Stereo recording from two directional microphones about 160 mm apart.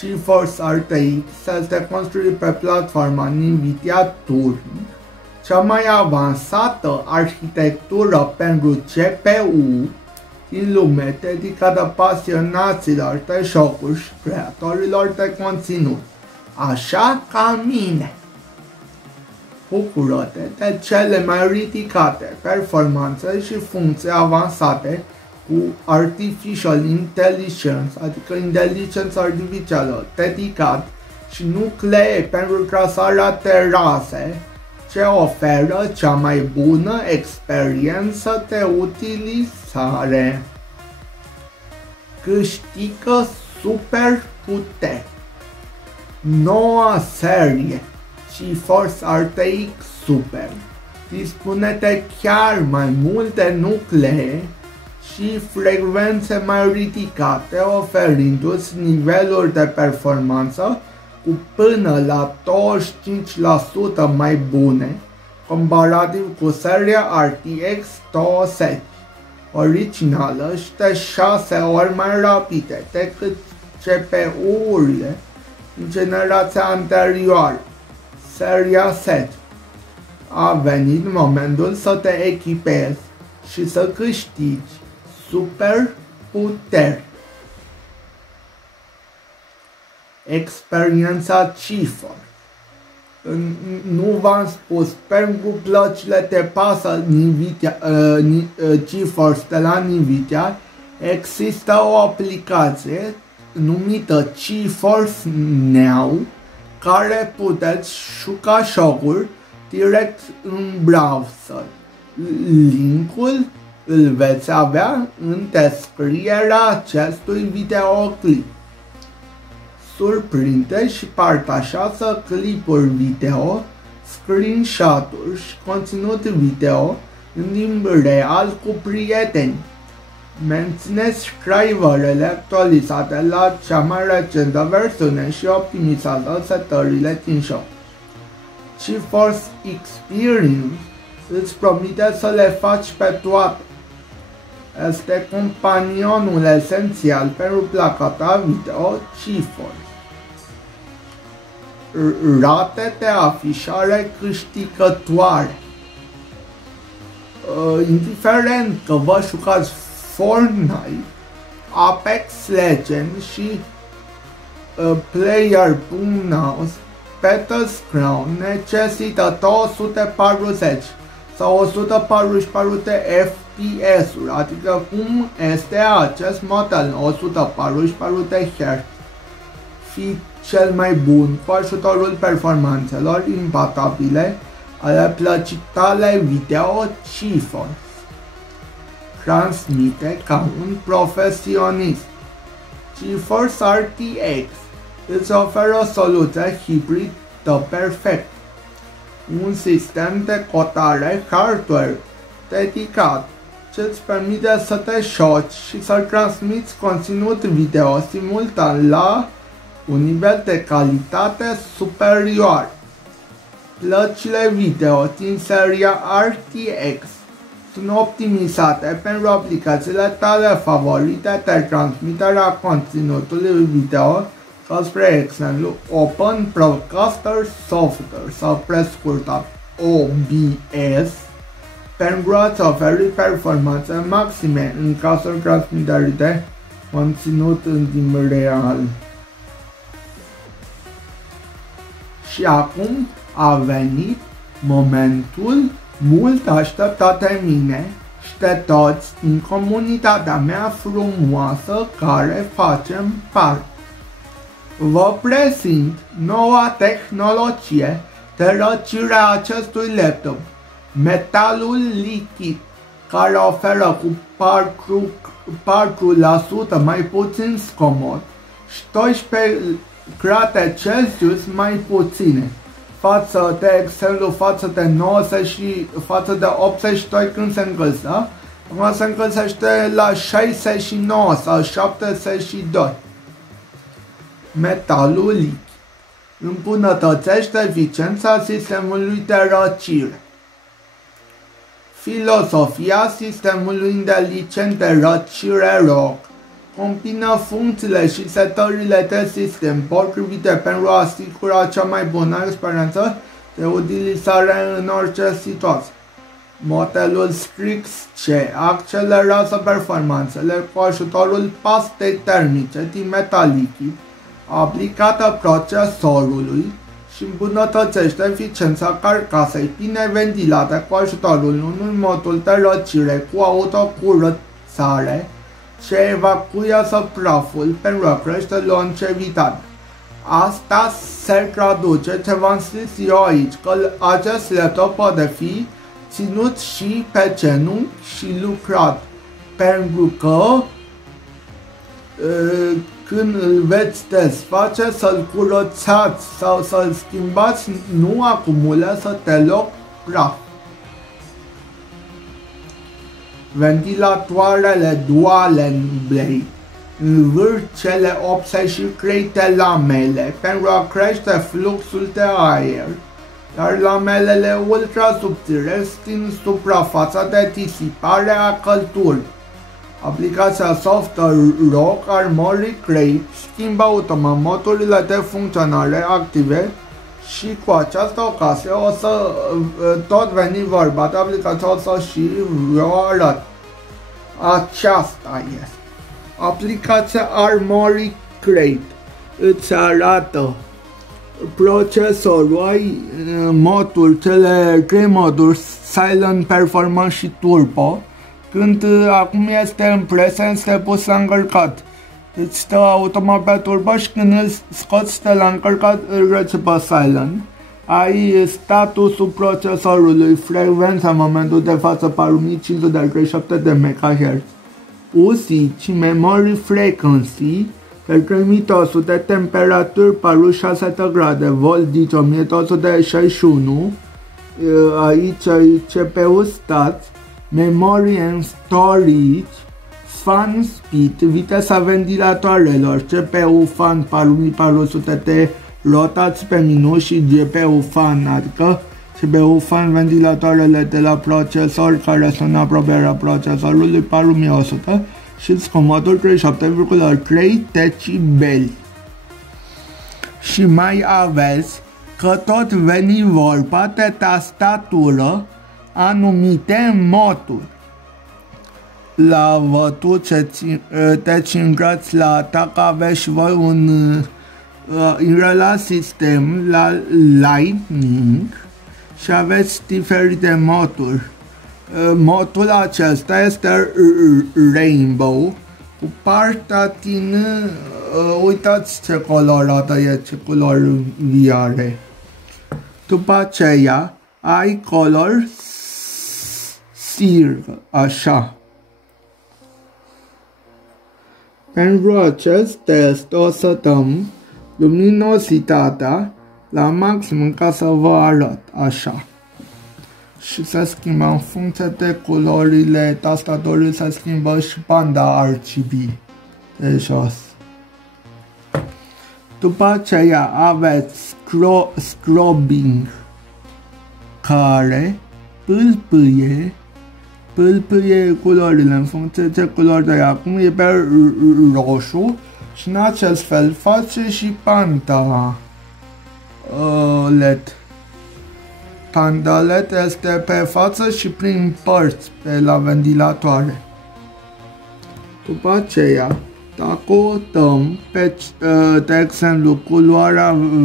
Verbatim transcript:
și S R T X este construit pe platforma Nvidia Turing, cea mai avansată arhitectură pentru C P U din lume, dedicată pasionaților de jocuri și creatorilor de conținut, așa ca mine. Bucură-te de cele mai ridicate performanțe și funcții avansate cu Artificial Intelligence, adică inteligență artificială dedicat, și nuclee pentru trasarea de raze, ce oferă cea mai bună experiență de utilizare. Câștigă superputeri. Noua serie GeForce R T X Super dispune de chiar mai multe nuclee și frecvențe mai ridicate, oferindu-ți niveluri de performanță cu până la douăzeci și cinci la sută mai bune comparativ cu seria R T X douăzeci, originală și de șase ori mai rapide decât C P U-urile din generația anterioară, seria zece. A venit momentul să te echipezi și să câștigi super puteri. Experiența GeForce. Nu v-am spus, pentru plăcile de pasă Nvidia, uh, uh, GeForce de la Nvidia există o aplicație numită GeForce Now, care puteți juca jocuri direct în browser. Linkul îl veți avea în descrierea acestui videoclip. Surprinde și partajează clipuri video, screenshot-uri și conținut video în timp real cu prieteni. Mențineți driverele actualizate la cea mai recentă versiune și optimizează setările din joc. GeForce Experience îți promite să le faci pe toate. Este companionul esențial pentru placa ta video GeForce. Rate de afișare câștigătoare. Uh, indiferent că vă jucați Fortnite, Apex Legends și uh, Player.Now, Battlegrounds necesită două sute patruzeci sau o sută patruzeci și patru de F P S-uri, adică cum este acest model, o sută patruzeci și patru de herți. Fi cel mai bun cu ajutorul performanțelor impatabile ale plăcii tale video GeForce. Transmite ca un profesionist. GeForce R T X îți oferă o soluție hibridă perfect. Un sistem de codare hardware dedicat ce îți permite să te joci și să transmiți conținut video simultan la un nivel de calitate superior. Plăcile video din seria R T X sunt optimizate pentru aplicațiile tale favorite de transmiterea conținutului video, ca spre exemplu Open Broadcaster Software sau prescurtat O B S, pentru a-ți oferi performanțe maxime în cazul transmiterii de conținut în timp real. Și acum a venit momentul mult așteptat de mine și de toți în comunitatea mea frumoasă care facem parte. Vă prezint noua tehnologie de răcire a acestui laptop, metalul lichid, care oferă cu patru la sută mai puțin zgomot și doisprezece grade Celsius mai puține, față de exemplu față de nouăzeci și față de optzeci și doi când se încălzea, acum se încălzește la șaizeci și nouă sau șaptezeci și doi. Metalul lichid îmbunătățește eficiența sistemului de răcire. Filosofia sistemului inteligent de răcire R O C combină funcțiile și setările de sistem potrivite pentru a asigura cea mai bună experiență de utilizare în orice situație. Modelul Strix-C accelerează performanțele cu ajutorul pastei termice din metal lichid aplicată procesorului și îmbunătățește eficiența carcasei bine ventilate cu ajutorul unui modul de răcire cu autocurățare ce evacuează praful pentru a crește longevitatea. Asta se traduce ce v-am zis eu aici, că acest laptop poate fi ținut și pe genunchi și lucrat, pentru că e, când îl veți desface, să-l curățați sau să-l schimbați, nu acumulează deloc praf. Ventilatoarele dual blade învârt cele optzeci și trei de lamele pentru a crește fluxul de aer, iar lamelele ultrasubțire sting suprafața de disipare a căldurii. Aplicația Software R O C Armoury Crate schimbă automat modurile de funcționare active și cu această ocazie o să tot veni vorba de aplicație, o să și vă arăt. Aceasta este. Aplicația Armoury Crate îți arată procesorul, ai modul, cele trei moduri Silent, Performance și Turbo. Când acum este în presă, este pus la încărcat. Îți stă automat pe turbo și când îl scoți de la încărcat, îl trece pe silent. Ai statusul procesorului, frecvența în momentul de față patru mii cinci sute treizeci și șapte de megahertz, U S I, Memory Frequency, de trei mii două sute, temperaturi patruzeci și șase de grade, voltage o mie două sute șaizeci și unu, aici ai C P U stat, Memory and Storage, Fan Speed, viteza ventilatoarelor, C P U Fan patru mii patru sute de rotați pe minut și G P U Fan, adică C P U Fan, ventilatoarele de la procesor care sunt în apropierea procesorului patru mii o sută și zgomotul treizeci și șapte virgulă trei decibeli. Și mai aveți că tot veni vorba de tastatură anumite moduri. La văzut ce deci intrați la atac, aveți și voi un intrați la sistem, la Lightning și aveți diferite moduri. Modul acesta este Rainbow cu partea din uitați ce colorată e, ce culori viare. După aceea ai color Circle, așa. Pentru acest test o să dăm luminositatea la maxim ca să vă arăt, așa. Și se schimbă în funcție de culorile tastaturii, se schimbă și banda R G B de jos. După aceea aveți scro strobing, care pâlpâie, pâlpâie culorile în funcție de ce culori de acum e pe roșu și în acest fel face și panda uh, L E D. Panda L E D este pe față și prin părți pe la ventilatoare. După aceea, dacă o dăm pe, uh, de exemplu, culoarea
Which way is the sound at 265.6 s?
5° left (ahead or behind).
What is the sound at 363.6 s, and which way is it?
Speech, 5° left (ahead or behind).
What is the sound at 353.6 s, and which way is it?
Speech, 5° left (ahead or behind).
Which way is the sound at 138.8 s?
5° left (ahead or behind).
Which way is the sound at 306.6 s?
Centre (ahead or behind).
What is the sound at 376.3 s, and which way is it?
A man's voice, centre (ahead or behind).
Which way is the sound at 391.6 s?
45° right (ahead or behind).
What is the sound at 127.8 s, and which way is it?
Speech, 5° left (ahead or behind).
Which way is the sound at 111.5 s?
Centre (ahead or behind).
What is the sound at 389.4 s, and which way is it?
A man's voice, 5° right (ahead or behind).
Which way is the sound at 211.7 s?
5° left (ahead or behind).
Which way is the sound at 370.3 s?
Centre (ahead or behind).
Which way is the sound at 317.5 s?
Centre (ahead or behind).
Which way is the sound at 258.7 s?
5° left (ahead or behind).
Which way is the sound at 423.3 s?
25° right (ahead or behind).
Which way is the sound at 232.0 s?
5° left (ahead or behind).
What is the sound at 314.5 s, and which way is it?
Speech, 5° left (ahead or behind).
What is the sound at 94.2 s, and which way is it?
Speech, centre (ahead or behind).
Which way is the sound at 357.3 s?
Centre (ahead or behind).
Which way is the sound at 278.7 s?
Centre (ahead or behind).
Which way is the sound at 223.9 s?
5° left (ahead or behind).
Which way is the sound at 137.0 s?
5° left (ahead or behind).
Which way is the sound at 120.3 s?
Centre (ahead or behind).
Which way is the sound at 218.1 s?
Centre (ahead or behind).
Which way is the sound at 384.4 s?
5° left (ahead or behind).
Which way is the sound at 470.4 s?
75° right (ahead or behind).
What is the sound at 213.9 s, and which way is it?
Speech, 5° left (ahead or behind).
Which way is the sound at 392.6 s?
55° right (ahead or behind).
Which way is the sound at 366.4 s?
Centre (ahead or behind).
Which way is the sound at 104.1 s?
Centre (ahead or behind).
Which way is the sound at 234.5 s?
5° left (ahead or behind).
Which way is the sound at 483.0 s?
90° right.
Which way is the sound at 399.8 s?
40° right (ahead or behind).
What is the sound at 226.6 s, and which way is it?
Speech, 5° left (ahead or behind).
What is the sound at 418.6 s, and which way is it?
Speech, 25° right (ahead or behind).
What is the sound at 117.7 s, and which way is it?
Speech, centre (ahead or behind).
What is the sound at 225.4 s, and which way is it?
Speech, 5° left (ahead or behind).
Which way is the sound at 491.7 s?
60° right (ahead or behind).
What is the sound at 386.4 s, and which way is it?
A man's voice, centre (ahead or behind).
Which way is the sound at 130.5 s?
5° left (ahead or behind).